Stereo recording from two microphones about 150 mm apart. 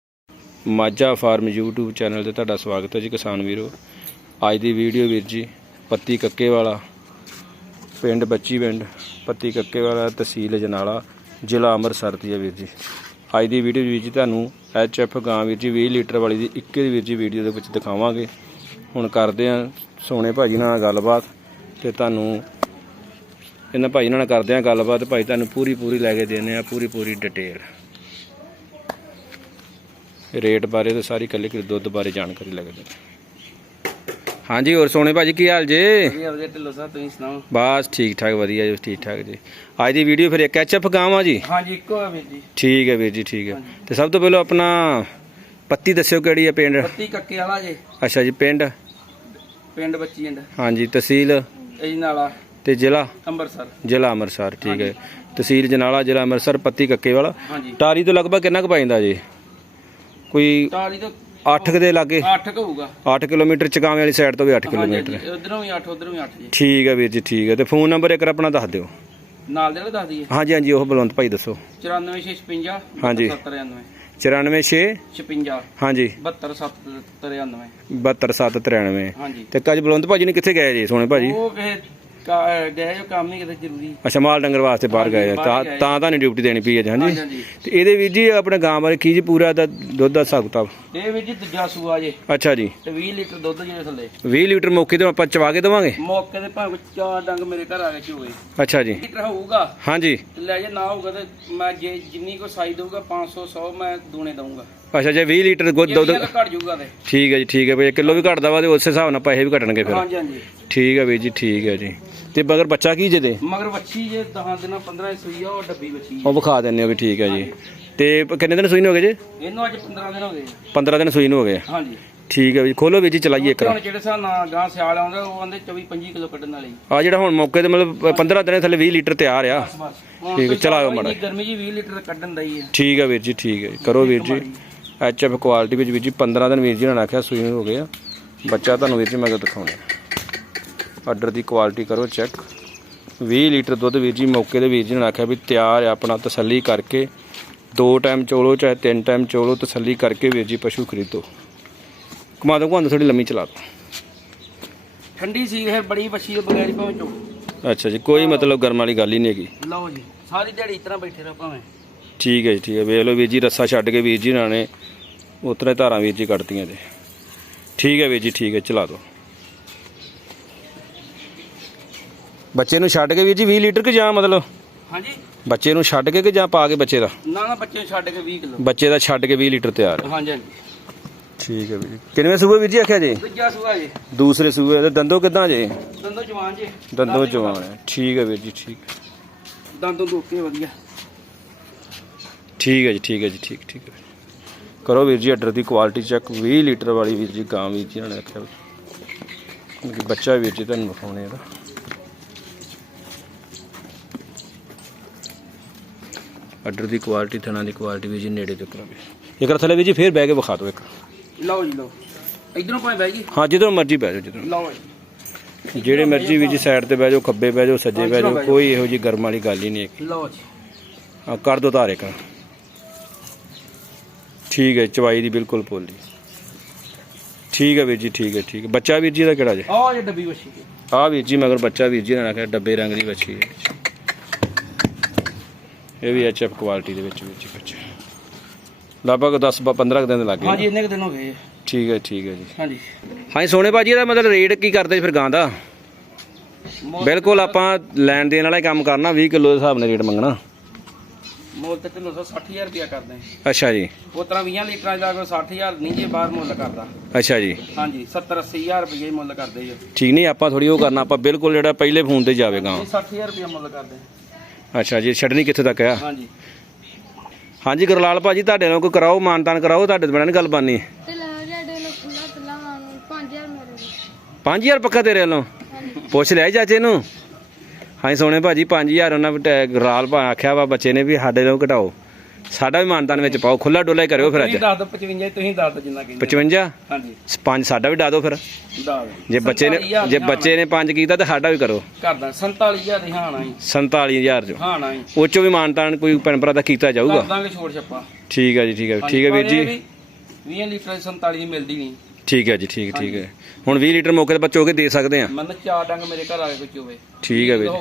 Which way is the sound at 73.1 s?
15° right (ahead or behind).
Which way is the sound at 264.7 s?
5° right (ahead or behind).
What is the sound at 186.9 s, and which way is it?
Speech, 10° right (ahead or behind).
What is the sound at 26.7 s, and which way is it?
Speech, 5° right (ahead or behind).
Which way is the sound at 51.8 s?
Centre (ahead or behind).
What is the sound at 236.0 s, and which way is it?
Speech, 5° right (ahead or behind).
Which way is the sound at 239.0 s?
Centre (ahead or behind).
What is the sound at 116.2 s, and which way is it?
Speech, 25° right (ahead or behind).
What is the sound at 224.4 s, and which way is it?
Speech, 15° right (ahead or behind).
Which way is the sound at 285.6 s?
10° right (ahead or behind).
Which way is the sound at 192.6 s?
5° right (ahead or behind).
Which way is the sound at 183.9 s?
20° right (ahead or behind).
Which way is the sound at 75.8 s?
15° right (ahead or behind).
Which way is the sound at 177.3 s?
Centre (ahead or behind).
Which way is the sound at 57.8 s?
10° left (ahead or behind).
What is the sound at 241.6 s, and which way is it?
A man's voice, centre (ahead or behind).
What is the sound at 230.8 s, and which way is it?
Speech, 5° right (ahead or behind).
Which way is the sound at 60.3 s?
5° right (ahead or behind).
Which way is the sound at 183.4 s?
40° right (ahead or behind).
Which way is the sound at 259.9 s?
20° right (ahead or behind).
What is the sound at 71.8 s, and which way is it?
Speech, centre (ahead or behind).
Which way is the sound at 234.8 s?
5° right (ahead or behind).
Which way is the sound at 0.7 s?
10° right (ahead or behind).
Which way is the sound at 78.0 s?
15° right (ahead or behind).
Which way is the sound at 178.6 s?
15° right (ahead or behind).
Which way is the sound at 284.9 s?
50° right (ahead or behind).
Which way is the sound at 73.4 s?
5° right (ahead or behind).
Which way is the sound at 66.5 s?
15° right (ahead or behind).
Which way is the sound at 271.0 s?
10° left (ahead or behind).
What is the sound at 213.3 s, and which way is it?
Speech, 10° right (ahead or behind).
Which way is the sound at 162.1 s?
10° right (ahead or behind).